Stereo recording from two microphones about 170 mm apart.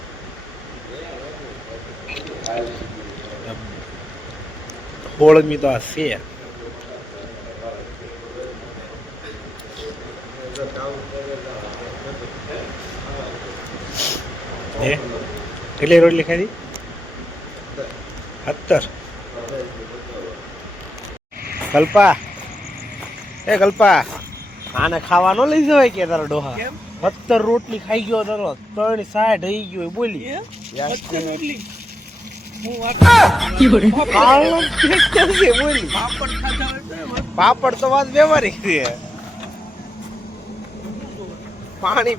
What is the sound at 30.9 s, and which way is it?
Speech, 50° right (ahead or behind).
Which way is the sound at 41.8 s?
5° right (ahead or behind).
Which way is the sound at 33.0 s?
Centre (ahead or behind).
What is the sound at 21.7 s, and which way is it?
Speech, 5° right (ahead or behind).